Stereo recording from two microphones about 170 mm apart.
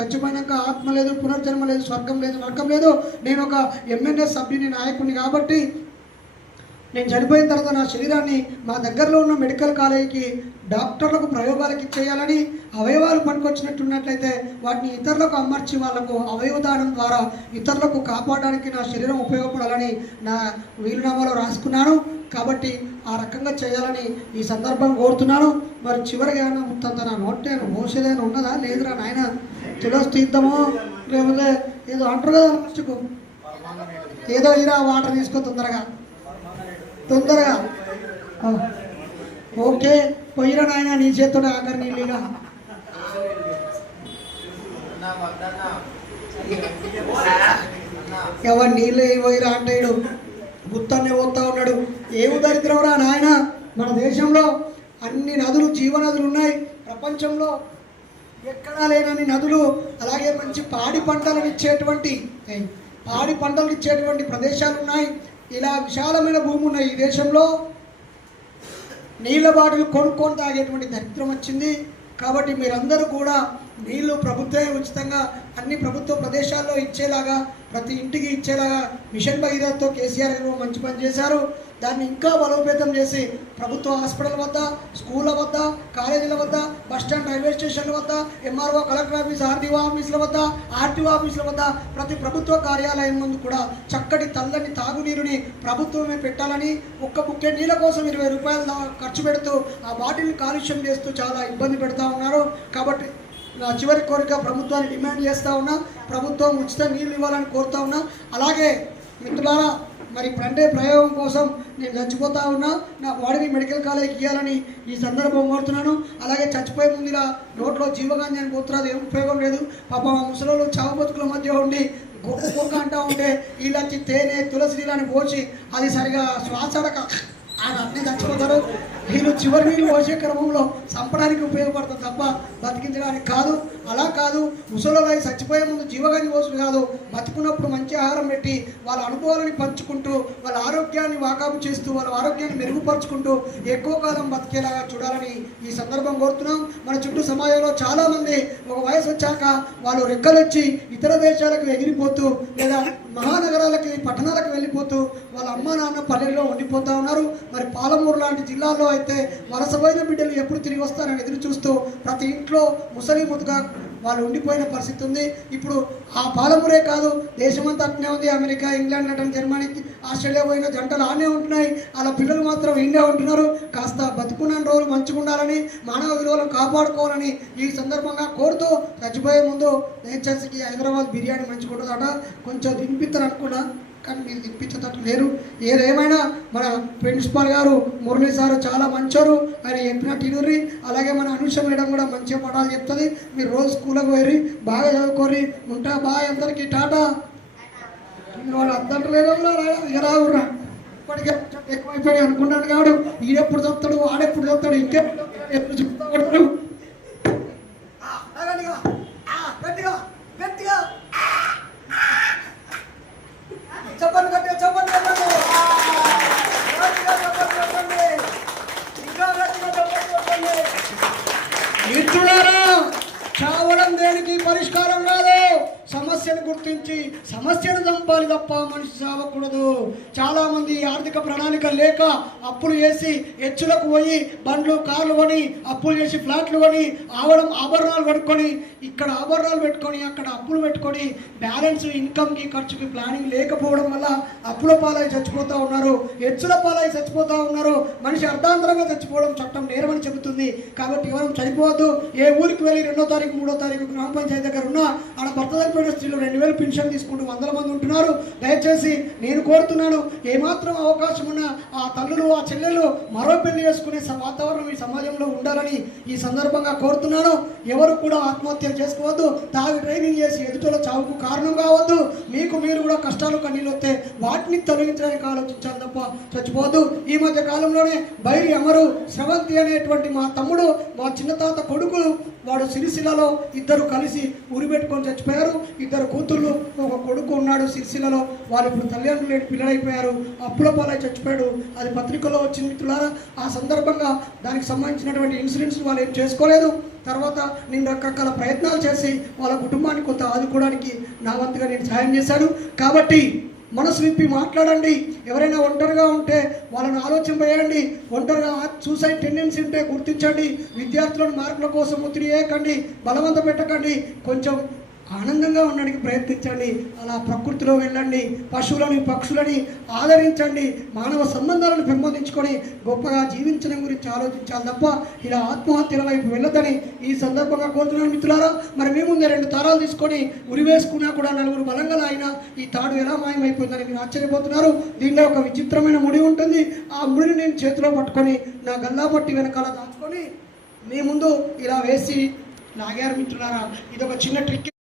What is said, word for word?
చచ్చిపోయినాక ఆత్మ లేదు, పునర్జన్మ లేదు, స్వర్గం లేదు, నరకం లేదు. నేను ఒక ఎంఎన్ఏ సభ్యుని, నాయకుడిని కాబట్టి నేను చనిపోయిన తర్వాత నా శరీరాన్ని మా దగ్గరలో ఉన్న మెడికల్ కాలేజీకి డాక్టర్లకు ప్రయోగాలకు ఇచ్చేయాలని, అవయవాలు పనికొచ్చినట్టున్నట్లయితే వాటిని ఇతరులకు అమర్చి వాళ్లకు అవయవదానం ద్వారా ఇతరులకు కాపాడడానికి నా శరీరం ఉపయోగపడాలని నా వీలునామాలో రాసుకున్నాను. కాబట్టి ఆ రకంగా చేయాలని ఈ సందర్భం కోరుతున్నాను. మరి చివరిగా ఏమన్నా ముత్తంత నా నోటేను మోసేదైనా ఉన్నదా? లేదురా నాయన, తులసి తీద్దామో లేకపోతే ఏదో అంటారు కదా లాస్ట్కు, ఏదో ఇరా వాటర్ తీసుకో తొందరగా తొందరగా ఓకే పోయిరా నాయన, నీ చేతితో ఆఖరి నీళ్ళుగా ఎవరు నీళ్ళు పోయిరా అంటాడు, గుత్తాన్నే పోతా ఉన్నాడు. ఏమి దరిద్రంరా నాయన, మన దేశంలో అన్ని నదులు జీవనదులు ఉన్నాయి, ప్రపంచంలో ఎక్కడా లేనన్ని నదులు, అలాగే మంచి పాడి పంటలను ఇచ్చేటువంటి పాడి పంటలు ఇచ్చేటువంటి ప్రదేశాలు ఉన్నాయి. ఇలా విశాలమైన భూమి ఉన్నాయి ఈ దేశంలో. నీళ్ళ బాటిల్ కొనుక్కొని తాగేటువంటి దరిద్రం వచ్చింది. కాబట్టి మీరందరూ కూడా నీళ్లు ప్రభుత్వమే ఉచితంగా అన్ని ప్రభుత్వ ప్రదేశాల్లో ఇచ్చేలాగా, ప్రతి ఇంటికి ఇచ్చేలాగా మిషన్ భగీరథతో కేసీఆర్ గారు మంచి పని చేశారు. దాన్ని ఇంకా బలోపేతం చేసి ప్రభుత్వ హాస్పిటల్ వద్ద, స్కూళ్ళ వద్ద, కాలేజీల వద్ద, బస్టాండ్, రైల్వే స్టేషన్ల వద్ద, ఎంఆర్ఓ, కలెక్టర్ ఆఫీస్, ఆర్టీఓ ఆఫీసుల వద్ద, ఆర్టీఓ ఆఫీసుల వద్ద, ప్రతి ప్రభుత్వ కార్యాలయం ముందు కూడా చక్కటి తల్లని తాగునీరుని ప్రభుత్వమే పెట్టాలని, ఒక్క బుక్కెట్ నీళ్ళ కోసం ఇరవై రూపాయలు ఖర్చు పెడుతూ ఆ బాటిల్ని కాలుష్యం చేస్తూ చాలా ఇబ్బంది పెడతా ఉన్నారు. కాబట్టి నా చివరి కోరిక ప్రభుత్వాన్ని డిమాండ్ చేస్తూ ఉన్నా, ప్రభుత్వం ఉచిత నీళ్ళు ఇవ్వాలని కోరుతా ఉన్నా. అలాగే మిత్రులారా, మరి పండే ప్రయోగం కోసం నేను చచ్చిపోతా ఉన్నా, నా బాడీని మెడికల్ కాలేజ్కి ఇవ్వాలని ఈ సందర్భం కోరుతున్నాను. అలాగే చచ్చిపోయే ముందుగా నోట్లో జీవగాంధీ అని పోతున్నారు, ఏం ఉపయోగం లేదు. పాప మా ముసలోళ్ళు చావు బతుకుల మధ్య ఉండి గొప్ప గొప్ప అంటూ ఉంటే వీళ్ళొచ్చి తేనె, తులసి నీళ్ళని పోసి అది సరిగా శ్వాసడక ఆయన అన్నీ చచ్చిపోతారు. వీళ్ళు చివరి నీళ్ళు పోసే క్రమంలో చంపడానికి ఉపయోగపడుతుంది తప్ప బతికించడానికి కాదు. అలా కాదు, ముసలోళ్ళు చచ్చిపోయే ముందు జీవగాంధీ పోసుడు కాదు, బతుకున్నప్పుడు మంచి ఆహారం పెట్టి వాళ్ళ అనుభవాలని పంచుకుంటూ వాళ్ళ ఆరోగ్యాన్ని వాకాపు చేస్తూ వాళ్ళ ఆరోగ్యాన్ని మెరుగుపరుచుకుంటూ ఎక్కువ కాలం బతికేలాగా చూడాలని ఈ సందర్భం కోరుతున్నాం. మన చుట్టూ సమాజంలో చాలామంది ఒక వయసు వచ్చాక వాళ్ళు రెక్కలొచ్చి ఇతర దేశాలకు ఎగిరిపోతూ లేదా మహానగరాలకి, పట్టణాలకు వెళ్ళిపోతూ వాళ్ళ అమ్మ నాన్న పల్లెల్లో ఉండిపోతూ ఉన్నారు. మరి పాలమూరు లాంటి జిల్లాల్లో అయితే వలసపోయిన బిడ్డలు ఎప్పుడు తిరిగి వస్తారని ఎదురు చూస్తూ ప్రతి ఇంట్లో ముసలి ముద్దుగా వాళ్ళు ఉండిపోయిన పరిస్థితి ఉంది. ఇప్పుడు ఆ పాలమూరే కాదు, దేశమంతా అట్నే ఉంది. America, England, London, Germany, Australia పోయిన జంటలు ఆనే ఉంటున్నాయి, అలా పిల్లలు మాత్రం ఇండియా ఉంటున్నారు. కాస్త బతుకున్న రోజులు మంచిగా ఉండాలని, మానవ విలువలను కాపాడుకోవాలని ఈ సందర్భంగా కోరుతూ చచ్చిపోయే ముందు నేచర్స్కి హైదరాబాద్ బిర్యానీ మంచిగా ఉంటుందట, కొంచెం తినిపిస్తారు అనుకున్నా. మీరు తిప్పించేటట్టు లేరు. ఏదేమైనా మన ప్రిన్సిపాల్ గారు మురళీ సార్ చాలా మంచోరు, ఆయన చెప్పినట్టు ఇనుర్రి. అలాగే మన అనుష మేడం కూడా మంచిగా పడాలి చెప్తుంది. మీరు రోజు స్కూల్కి పోయి బాగా చదువుకోర్రి. ఉంటా బాయ్, అందరికీ టాటా. వాళ్ళు అద్దంటలేదు ఇలా ఉర్రా. ఇప్పటికే ఎక్కువైపోయి అనుకున్నాడు కాడు. ఈడెప్పుడు చదువుతాడు, వాడెప్పుడు చదువుతాడు, ఇంకెప్పుడు ఎప్పుడు చెప్తా ఉంటాడు. చెప్పండి గట్టిగా, చెప్పండి చెప్పండి గట్టిగా చెప్పండి చెప్పండి ఇంకా గట్టిగా చెప్పండి చెప్పండి. మిత్రులారా, చావడం దేనికి పరిష్కారం కాదు. సమస్యను గుర్తించి సమస్యను చంపాలి తప్ప మనిషి చావకూడదు. చాలామంది ఆర్థిక ప్రణాళిక లేక అప్పులు చేసి హెచ్చులకు పోయి బండ్లు కార్లు కొని అప్పులు చేసి ఫ్లాట్లు కొని ఆవడం ఆభరణాలు కొనుక్కొని ఇక్కడ ఆభరణాలు పెట్టుకొని అక్కడ అప్పులు పెట్టుకొని బ్యాలెన్స్ ఇన్కమ్కి ఖర్చుకి ప్లానింగ్ లేకపోవడం వల్ల అప్పుల పాలై చచ్చిపోతూ ఉన్నారు, హెచ్చుల పాలై చచ్చిపోతూ ఉన్నారు. మనిషి అర్ధాంతరంగా చచ్చిపోవడం చట్టం నేరమని చెబుతుంది. కాబట్టి ఎవరు చనిపోవద్దు. ఏ ఊరికి వెళ్ళి రెండో తారీఖు మూడో తారీఖు గ్రామ పంచాయతీ దగ్గర ఉన్న ఆడ భర్త స్త్రీలు రెండు వేలు పెన్షన్ తీసుకుంటూ వందల మంది ఉంటున్నారు. దయచేసి నేను కోరుతున్నాను, ఏమాత్రం అవకాశం ఉన్న ఆ తల్లులు ఆ చెల్లెలు మరో పెళ్లి చేసుకునే వాతావరణం ఈ సమాజంలో ఉండాలని ఈ సందర్భంగా కోరుతున్నాను. ఎవరు కూడా ఆత్మహత్యలు చేసుకోవద్దు. తాగి డ్రైవింగ్ చేసి ఎదుటలో చావుకు కారణం కావద్దు. మీకు మీరు కూడా కష్టాలు కన్నీళ్ళు వస్తే వాటిని తొలగించడానికి ఆలోచించాలి తప్ప చచ్చిపోవద్దు. ఈ మధ్య కాలంలోనే బైరి అమరు స్రవంతి అనేటువంటి మా తమ్ముడు, మా చిన్న తాత కొడుకు, వాడు సిరిసిల్లలో ఇద్దరు కలిసి ఊరి పెట్టుకొని చచ్చిపోయారు. ఇద్దరు కూతుళ్ళు, ఒక కొడుకు ఉన్నాడు సిరిసిల్లలో. వాళ్ళు ఇప్పుడు తల్లిదండ్రులు లేని పిల్లలైపోయారు. అప్పుల పాలై చచ్చిపోయాడు. అది పత్రికల్లో వచ్చింది మిత్రులారా. ఆ సందర్భంగా దానికి సంబంధించినటువంటి ఇన్సూరెన్స్ వాళ్ళు ఏం చేసుకోలేదు. తర్వాత నేను రకరకాల ప్రయత్నాలు చేసి వాళ్ళ కుటుంబాన్ని కొంత ఆదుకోవడానికి నా వంతుగా నేను సహాయం చేశాను. కాబట్టి మనసు విప్పి మాట్లాడండి. ఎవరైనా ఒంటరిగా ఉంటే వాళ్ళని ఆలోచన వేయండి. ఒంటరిగా సూసైడ్ టెండెన్సీ ఉంటే గుర్తించండి. విద్యార్థులను మార్కుల కోసం ఒత్తిడి చేయకండి, బలవంత పెట్టకండి. కొంచెం ఆనందంగా ఉండడానికి ప్రయత్నించండి. అలా ప్రకృతిలో వెళ్ళండి. పశువులని పక్షులని ఆదరించండి. మానవ సంబంధాలను పెంపొందించుకొని గొప్పగా జీవించడం గురించి ఆలోచించాలి తప్ప ఇలా ఆత్మహత్యల వైపు వెళ్ళదని ఈ సందర్భంగా కోరుతున్నాను మిత్రులారా. మరి మీ ముందే రెండు తారాలు తీసుకొని ఉరి వేసుకున్నా కూడా నలుగురు బలంగా అయినా ఈ తాడు ఎలా మాయమైపోయిందని మీరు ఆశ్చర్యపోతున్నారు. దీనిలో ఒక విచిత్రమైన ముడి ఉంటుంది. ఆ ముడిని నేను చేతిలో పట్టుకొని నా గల్లా పట్టి వెనకాల దాచుకొని మీ ముందు ఇలా వేసి లాగారు మిత్రులారా. ఇది ఒక చిన్న ట్రిక్.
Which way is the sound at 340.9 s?
70° left (ahead or behind).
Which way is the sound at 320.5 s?
75° left (ahead or behind).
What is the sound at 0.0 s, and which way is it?
A man's voice, 35° left (ahead or behind).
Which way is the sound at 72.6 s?
35° left (ahead or behind).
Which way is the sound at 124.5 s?
30° left (ahead or behind).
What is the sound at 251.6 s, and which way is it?
A man's voice, 50° left (ahead or behind).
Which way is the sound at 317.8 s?
70° left (ahead or behind).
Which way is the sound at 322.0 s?
70° left (ahead or behind).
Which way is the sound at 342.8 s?
45° left (ahead or behind).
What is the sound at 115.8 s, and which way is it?
Speech, 35° left (ahead or behind).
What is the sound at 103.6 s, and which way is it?
A man's voice, 35° left (ahead or behind).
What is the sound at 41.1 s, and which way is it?
Speech, 35° left (ahead or behind).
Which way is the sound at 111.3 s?
35° left (ahead or behind).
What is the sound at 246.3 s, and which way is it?
A man's voice, 50° left (ahead or behind).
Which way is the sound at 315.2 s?
70° left (ahead or behind).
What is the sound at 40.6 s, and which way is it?
Speech, 75° left (ahead or behind).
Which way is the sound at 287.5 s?
75° left (ahead or behind).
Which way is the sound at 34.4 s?
40° left (ahead or behind).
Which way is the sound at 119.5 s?
35° left (ahead or behind).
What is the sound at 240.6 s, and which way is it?
A man's voice, 50° left (ahead or behind).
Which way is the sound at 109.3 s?
35° left (ahead or behind).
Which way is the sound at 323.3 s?
70° left (ahead or behind).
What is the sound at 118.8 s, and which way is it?
A man's voice, 70° left (ahead or behind).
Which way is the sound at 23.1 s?
35° left (ahead or behind).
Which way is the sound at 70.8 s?
35° left (ahead or behind).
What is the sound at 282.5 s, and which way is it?
A man's voice, 55° left (ahead or behind).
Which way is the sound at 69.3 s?
35° left (ahead or behind).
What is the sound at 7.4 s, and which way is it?
A man's voice, 35° left (ahead or behind).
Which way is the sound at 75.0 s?
35° left (ahead or behind).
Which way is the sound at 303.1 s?
70° left (ahead or behind).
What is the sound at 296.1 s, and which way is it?
A man's voice, 65° left (ahead or behind).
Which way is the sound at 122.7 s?
30° left (ahead or behind).